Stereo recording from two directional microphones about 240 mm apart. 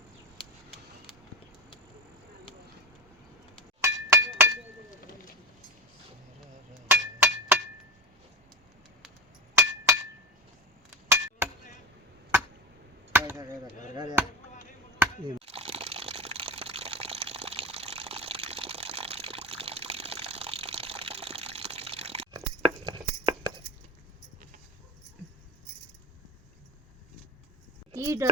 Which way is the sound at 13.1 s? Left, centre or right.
Centre.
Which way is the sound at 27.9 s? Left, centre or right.
Centre.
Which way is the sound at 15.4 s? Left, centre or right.
Right.